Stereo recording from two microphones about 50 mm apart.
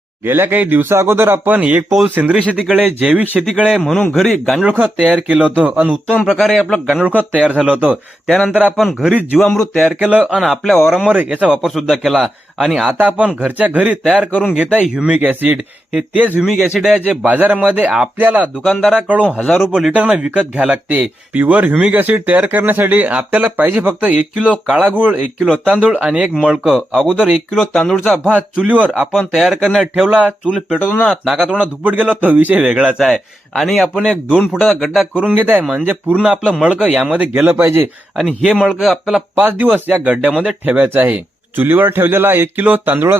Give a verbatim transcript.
गेल्या काही दिवसा अगोदर आपण एक पाऊल सेंद्रिय शेतीकडे, जैविक शेतीकडे म्हणून घरी गांडूळ खत तयार केलं होतं आणि उत्तम प्रकारे आपलं गांडूळ खत तयार झालं होतं. त्यानंतर आपण घरी जीवामृत तयार केलं आणि आपल्या वावरामध्ये याचा वापर सुद्धा केला. आणि आता आपण घरच्या घरी तयार करून घेत आहे ह्युमिक ऍसिड. हे तेच ह्युमिक ऍसिड आहे जे बाजारामध्ये आपल्याला दुकानदाराकडून हजार रुपये लिटरनं विकत घ्यायला लागते. प्युअर ह्युमिक ऍसिड तयार करण्यासाठी आपल्याला पाहिजे फक्त एक किलो काळा गुळ, एक किलो तांदूळ आणि एक मळकं. अगोदर एक किलो तांदूळचा भात चुलीवर आपण तयार करण्यात ठेवला. चूल पेटवताना नाकातोंडात धुपट गेलो तो विषय वेगळाच आहे. आणि आपण एक दोन फुटाचा गड्डा करून घेत आहे, म्हणजे पूर्ण आपलं मळकं यामध्ये गेलं पाहिजे. आणि हे मळकं आपल्याला पाच दिवस या गड्ड्यामध्ये ठेवायचं आहे. चुलीवर ठेवलेला एक किलो तांदूळाचा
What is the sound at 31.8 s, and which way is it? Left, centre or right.
A man's voice, right.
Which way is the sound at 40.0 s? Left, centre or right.
Right.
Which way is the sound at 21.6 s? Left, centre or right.
Right.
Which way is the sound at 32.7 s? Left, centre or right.
Right.